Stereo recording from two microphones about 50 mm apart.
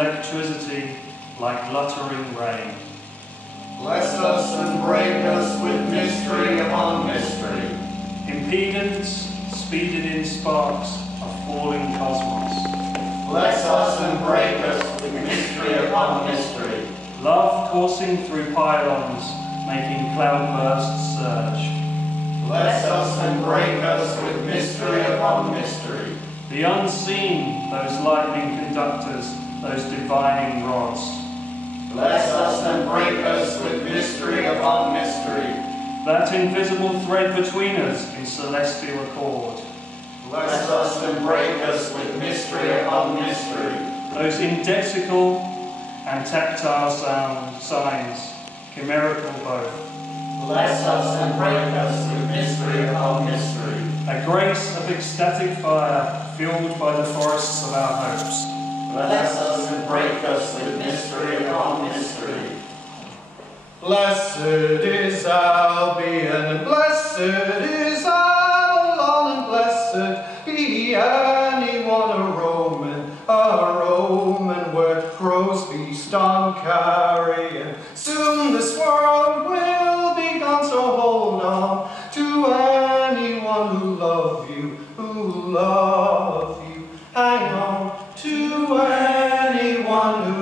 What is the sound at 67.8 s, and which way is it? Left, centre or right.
Music, centre.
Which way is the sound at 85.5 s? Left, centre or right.
Centre.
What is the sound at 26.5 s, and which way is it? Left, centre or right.
A man's voice, centre.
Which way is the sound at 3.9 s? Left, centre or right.
Centre.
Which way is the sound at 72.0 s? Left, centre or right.
Centre.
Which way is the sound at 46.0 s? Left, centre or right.
Centre.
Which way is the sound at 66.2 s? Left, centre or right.
Centre.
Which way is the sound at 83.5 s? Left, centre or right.
Centre.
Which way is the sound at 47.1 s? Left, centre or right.
Centre.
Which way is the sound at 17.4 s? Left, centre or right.
Centre.